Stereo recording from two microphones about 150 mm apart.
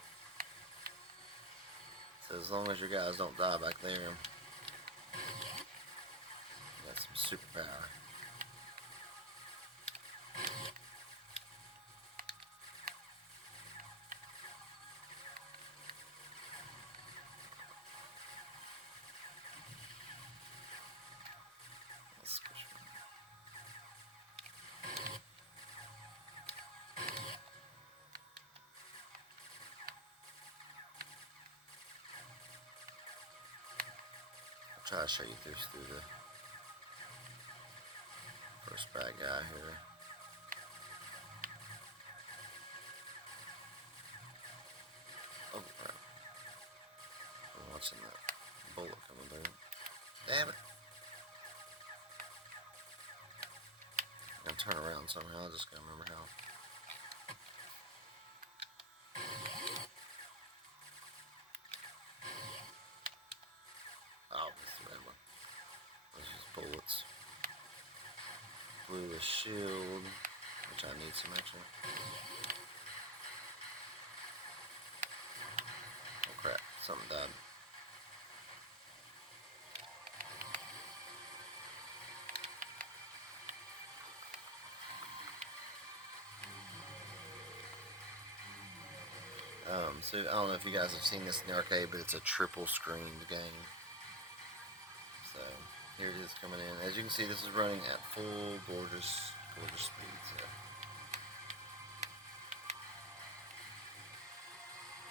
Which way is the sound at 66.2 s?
35° right (ahead or behind).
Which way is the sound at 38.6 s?
30° right (ahead or behind).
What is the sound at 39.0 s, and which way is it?
Speech, 30° right (ahead or behind).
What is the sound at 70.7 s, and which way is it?
Speech, 40° right (ahead or behind).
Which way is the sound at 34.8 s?
30° right (ahead or behind).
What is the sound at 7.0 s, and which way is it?
Speech, 35° right (ahead or behind).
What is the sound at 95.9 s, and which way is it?
Speech, 30° right (ahead or behind).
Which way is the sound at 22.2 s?
40° right (ahead or behind).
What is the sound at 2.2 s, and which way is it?
Speech, 40° right (ahead or behind).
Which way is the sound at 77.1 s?
40° right (ahead or behind).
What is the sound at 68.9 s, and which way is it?
Speech, 35° right (ahead or behind).